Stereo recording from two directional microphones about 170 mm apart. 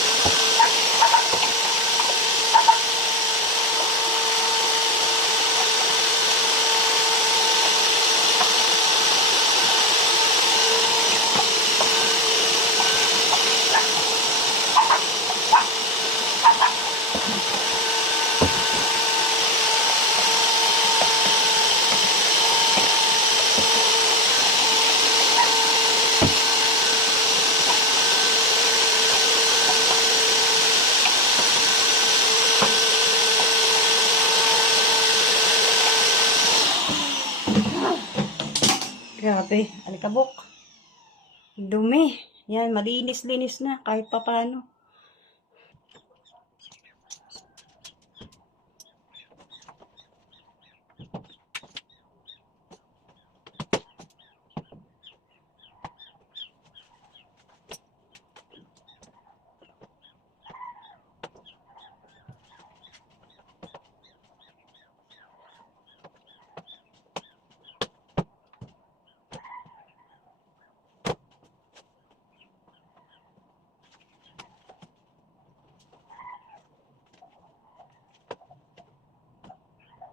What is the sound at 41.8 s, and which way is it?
Speech, 35° left (ahead or behind).